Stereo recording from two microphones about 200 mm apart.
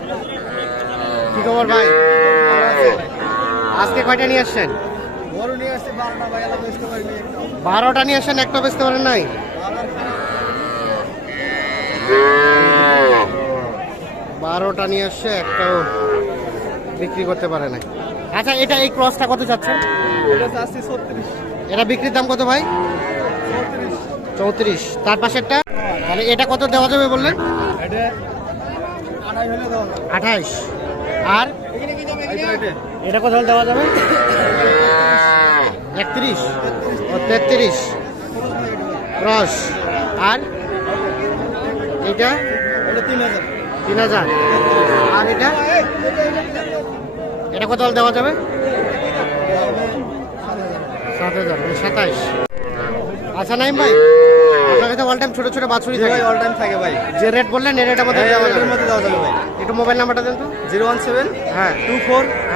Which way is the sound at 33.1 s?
30° right (ahead or behind).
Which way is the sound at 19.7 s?
30° right (ahead or behind).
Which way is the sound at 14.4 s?
5° left (ahead or behind).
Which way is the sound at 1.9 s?
30° left (ahead or behind).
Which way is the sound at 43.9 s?
10° left (ahead or behind).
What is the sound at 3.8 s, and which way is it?
Speech, centre (ahead or behind).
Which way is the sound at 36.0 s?
10° left (ahead or behind).